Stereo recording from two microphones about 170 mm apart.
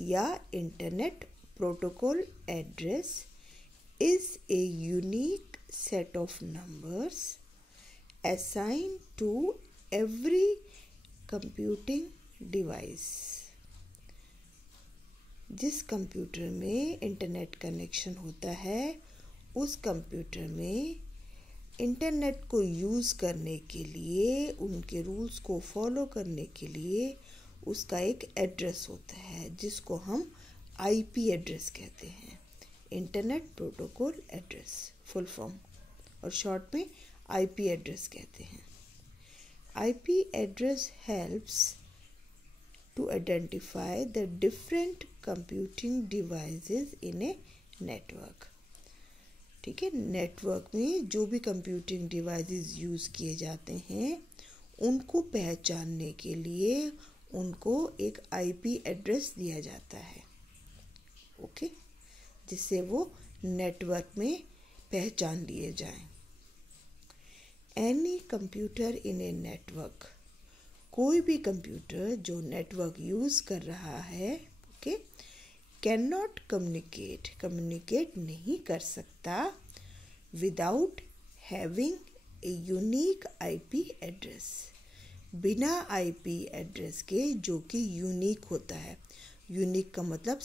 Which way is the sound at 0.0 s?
Centre (ahead or behind).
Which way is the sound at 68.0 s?
Centre (ahead or behind).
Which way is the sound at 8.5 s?
Centre (ahead or behind).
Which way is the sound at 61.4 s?
Centre (ahead or behind).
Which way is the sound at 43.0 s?
5° left (ahead or behind).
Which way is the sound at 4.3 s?
5° right (ahead or behind).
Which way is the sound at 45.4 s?
Centre (ahead or behind).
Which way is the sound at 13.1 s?
5° right (ahead or behind).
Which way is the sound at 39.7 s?
Centre (ahead or behind).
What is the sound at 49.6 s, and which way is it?
A woman's voice, centre (ahead or behind).